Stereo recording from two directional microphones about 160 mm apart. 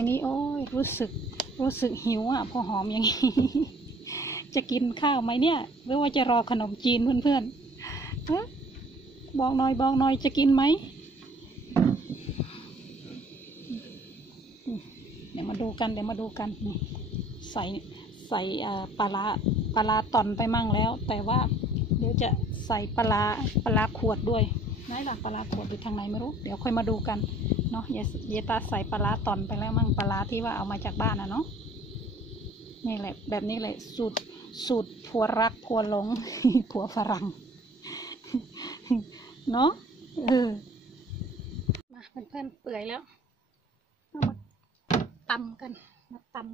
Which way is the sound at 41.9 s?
5° right (ahead or behind).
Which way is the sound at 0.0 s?
15° left (ahead or behind).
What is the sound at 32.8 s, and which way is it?
Speech, 15° left (ahead or behind).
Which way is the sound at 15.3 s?
30° left (ahead or behind).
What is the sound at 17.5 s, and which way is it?
A woman's voice, 30° left (ahead or behind).